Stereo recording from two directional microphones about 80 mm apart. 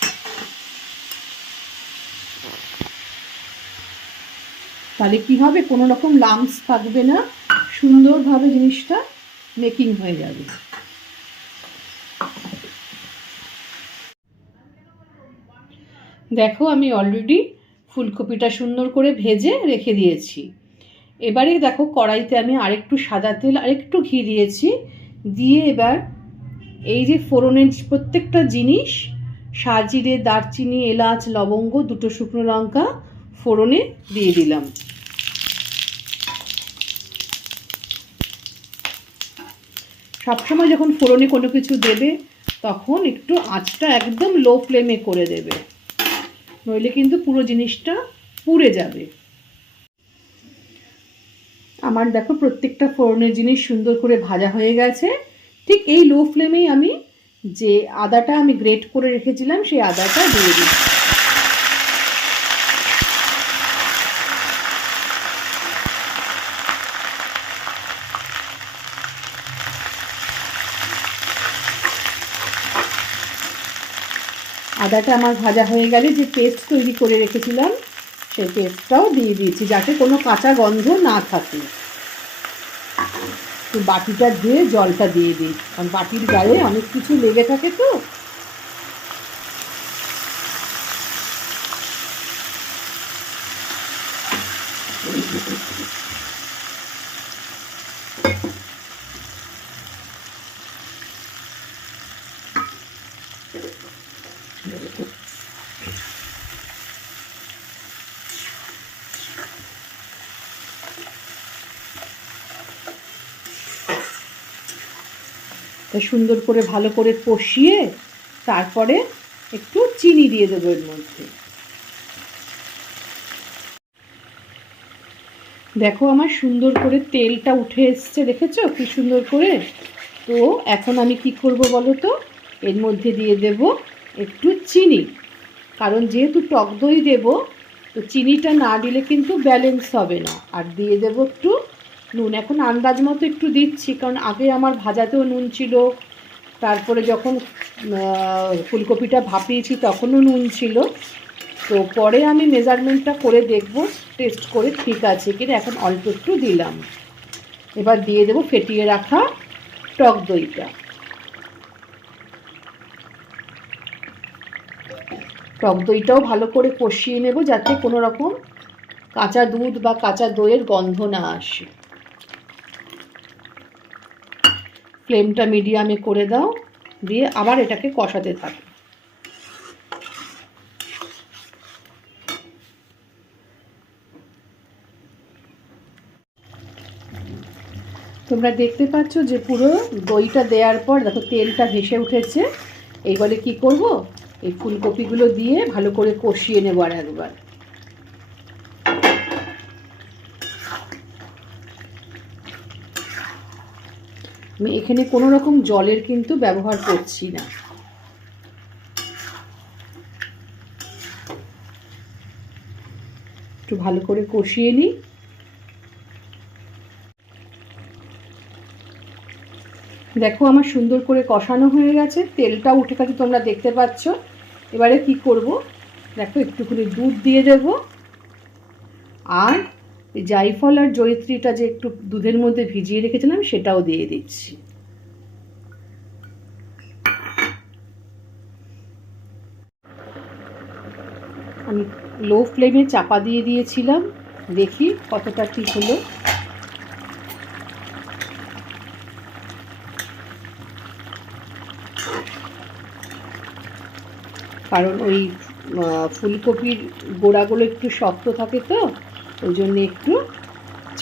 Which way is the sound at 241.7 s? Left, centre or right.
Left.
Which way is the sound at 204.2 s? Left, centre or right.
Left.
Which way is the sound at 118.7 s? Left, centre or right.
Left.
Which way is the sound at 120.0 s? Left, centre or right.
Left.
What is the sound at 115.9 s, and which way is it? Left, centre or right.
Speech, left.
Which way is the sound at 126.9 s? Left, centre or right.
Left.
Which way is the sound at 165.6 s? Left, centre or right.
Left.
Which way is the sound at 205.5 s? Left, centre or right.
Left.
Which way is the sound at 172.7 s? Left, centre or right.
Left.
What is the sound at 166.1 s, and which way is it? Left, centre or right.
Speech, left.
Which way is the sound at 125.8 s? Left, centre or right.
Left.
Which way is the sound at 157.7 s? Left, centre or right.
Left.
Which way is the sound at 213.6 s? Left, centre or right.
Left.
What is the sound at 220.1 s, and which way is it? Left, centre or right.
A woman's voice, left.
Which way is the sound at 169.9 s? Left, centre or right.
Centre.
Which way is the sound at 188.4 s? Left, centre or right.
Left.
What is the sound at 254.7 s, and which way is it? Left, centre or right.
Speech, left.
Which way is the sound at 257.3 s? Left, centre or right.
Left.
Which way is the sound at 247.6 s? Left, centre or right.
Left.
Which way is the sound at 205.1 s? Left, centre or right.
Left.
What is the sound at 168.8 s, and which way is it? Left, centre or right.
Drip, left.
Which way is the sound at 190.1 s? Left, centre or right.
Left.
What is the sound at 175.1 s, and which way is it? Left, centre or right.
A woman's voice, centre.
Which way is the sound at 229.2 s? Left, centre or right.
Left.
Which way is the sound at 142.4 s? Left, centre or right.
Centre.